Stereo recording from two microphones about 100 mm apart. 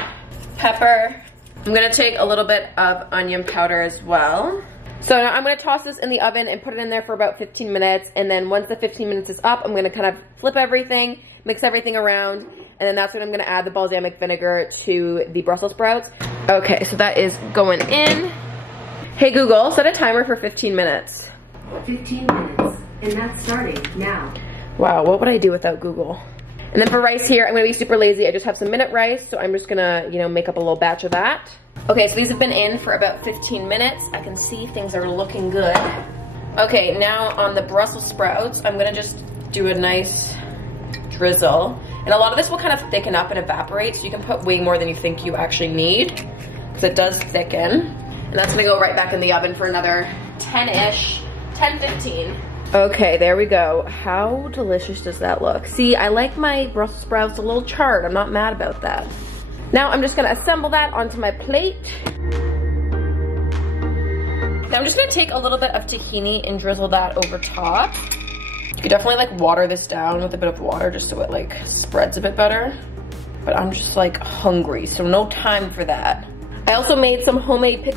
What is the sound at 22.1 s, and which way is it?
Dishes, 20° right (ahead or behind).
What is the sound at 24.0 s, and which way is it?
Speech, 30° right (ahead or behind).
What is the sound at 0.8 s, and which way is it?
A woman's voice, 20° left (ahead or behind).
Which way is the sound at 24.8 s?
20° left (ahead or behind).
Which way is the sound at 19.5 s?
15° left (ahead or behind).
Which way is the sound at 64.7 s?
20° left (ahead or behind).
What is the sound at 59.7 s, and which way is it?
A woman's voice, 20° left (ahead or behind).